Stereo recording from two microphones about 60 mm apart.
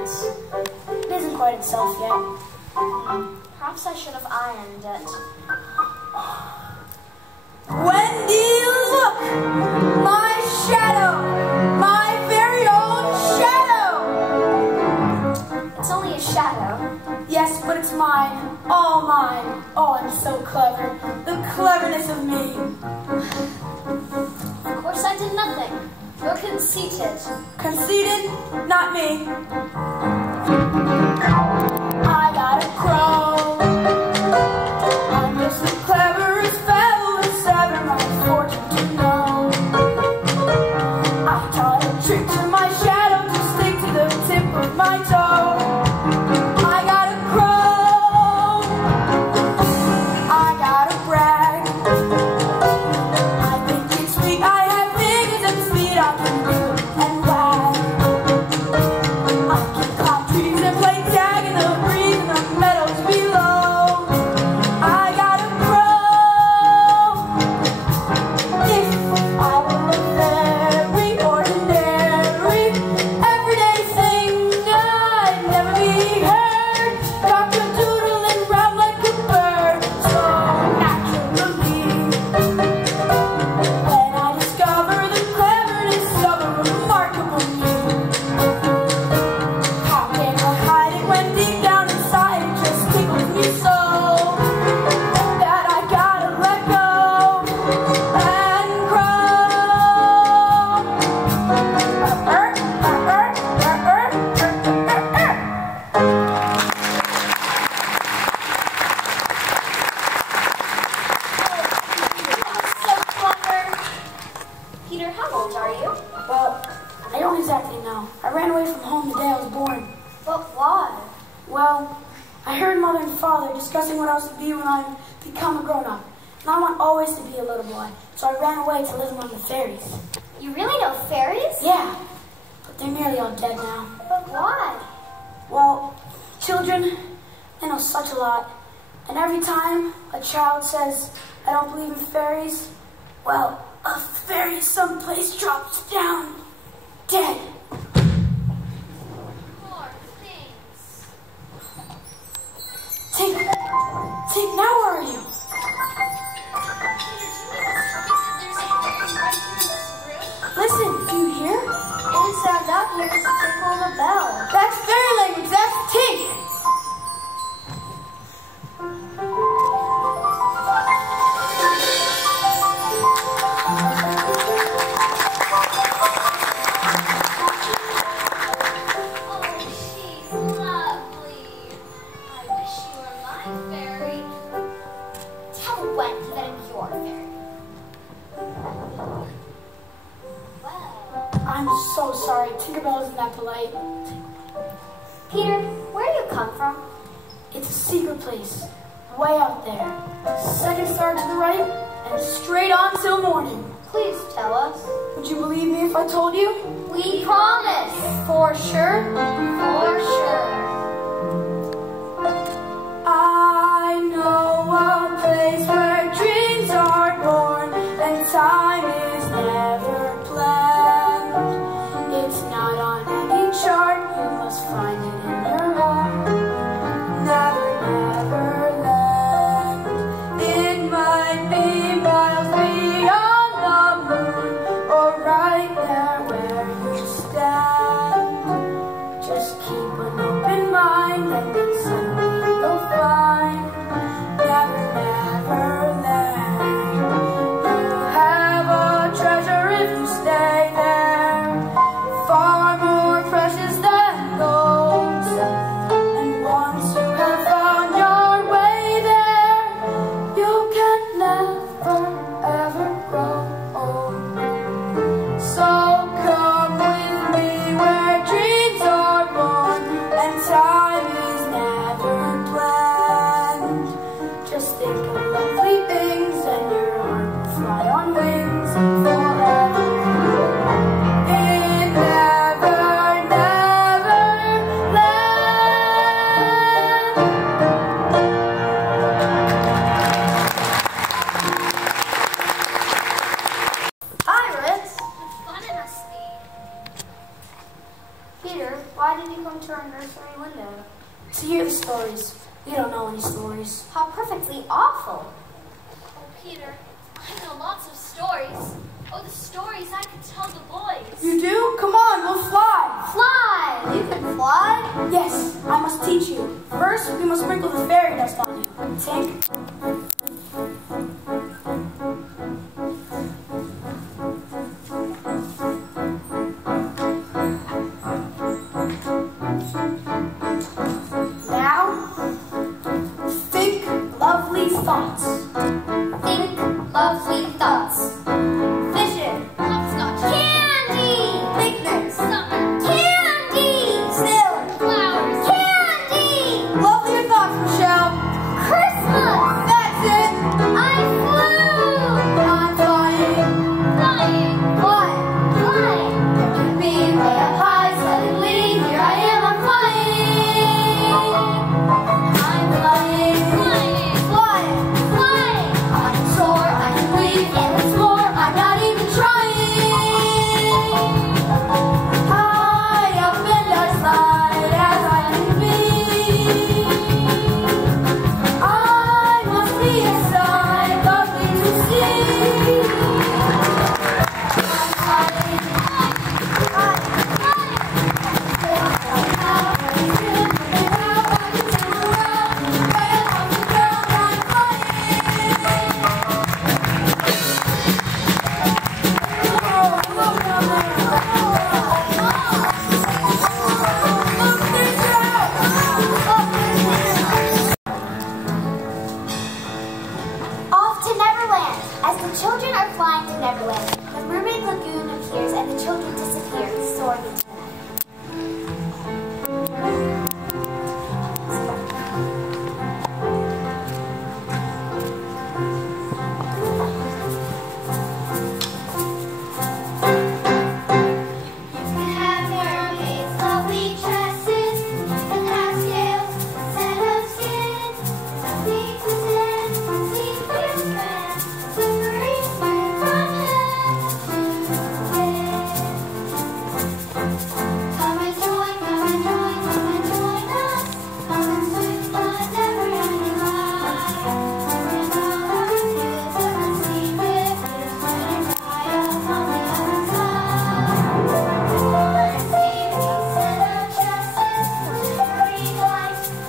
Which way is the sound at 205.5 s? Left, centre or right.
Right.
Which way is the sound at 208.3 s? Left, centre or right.
Centre.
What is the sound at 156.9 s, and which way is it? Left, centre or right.
Music, centre.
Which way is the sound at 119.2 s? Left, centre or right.
Centre.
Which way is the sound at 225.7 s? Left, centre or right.
Centre.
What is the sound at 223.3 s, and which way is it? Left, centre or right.
Music, centre.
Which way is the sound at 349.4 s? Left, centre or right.
Right.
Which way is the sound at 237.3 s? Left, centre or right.
Right.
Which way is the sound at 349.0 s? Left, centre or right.
Centre.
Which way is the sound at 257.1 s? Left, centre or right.
Right.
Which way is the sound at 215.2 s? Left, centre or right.
Right.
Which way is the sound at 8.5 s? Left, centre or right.
Centre.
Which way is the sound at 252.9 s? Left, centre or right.
Centre.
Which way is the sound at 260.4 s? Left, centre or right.
Right.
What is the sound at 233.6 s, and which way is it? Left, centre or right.
Music, centre.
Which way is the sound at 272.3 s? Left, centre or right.
Centre.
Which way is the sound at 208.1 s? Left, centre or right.
Right.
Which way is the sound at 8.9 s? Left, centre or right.
Centre.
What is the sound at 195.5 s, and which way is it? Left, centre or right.
Music, centre.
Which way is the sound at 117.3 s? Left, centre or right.
Centre.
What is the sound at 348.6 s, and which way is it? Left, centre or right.
Music, centre.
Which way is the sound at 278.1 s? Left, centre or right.
Right.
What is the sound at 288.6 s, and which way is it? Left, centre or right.
Music, right.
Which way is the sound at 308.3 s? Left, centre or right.
Centre.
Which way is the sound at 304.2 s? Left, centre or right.
Centre.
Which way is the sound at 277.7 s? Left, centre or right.
Centre.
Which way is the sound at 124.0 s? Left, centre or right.
Right.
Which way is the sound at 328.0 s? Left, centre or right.
Centre.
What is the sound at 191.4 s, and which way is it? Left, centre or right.
Music, centre.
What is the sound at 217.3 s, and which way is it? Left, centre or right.
Music, right.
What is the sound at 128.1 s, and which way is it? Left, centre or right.
A woman's voice, right.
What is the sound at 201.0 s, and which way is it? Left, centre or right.
A child's voice, centre.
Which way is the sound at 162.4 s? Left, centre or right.
Right.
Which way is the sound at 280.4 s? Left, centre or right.
Centre.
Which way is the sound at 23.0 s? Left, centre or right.
Right.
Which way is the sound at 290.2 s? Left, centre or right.
Left.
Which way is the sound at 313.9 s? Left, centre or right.
Centre.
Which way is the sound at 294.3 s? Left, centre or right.
Centre.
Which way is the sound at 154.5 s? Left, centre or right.
Right.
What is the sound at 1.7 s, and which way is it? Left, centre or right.
Speech, right.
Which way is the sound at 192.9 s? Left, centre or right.
Centre.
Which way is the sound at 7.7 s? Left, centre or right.
Centre.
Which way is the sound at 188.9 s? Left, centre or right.
Centre.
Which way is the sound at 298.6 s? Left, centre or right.
Right.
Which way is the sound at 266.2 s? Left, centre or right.
Centre.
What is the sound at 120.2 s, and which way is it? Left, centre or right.
A woman's voice, centre.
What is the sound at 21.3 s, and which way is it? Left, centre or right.
Speech, right.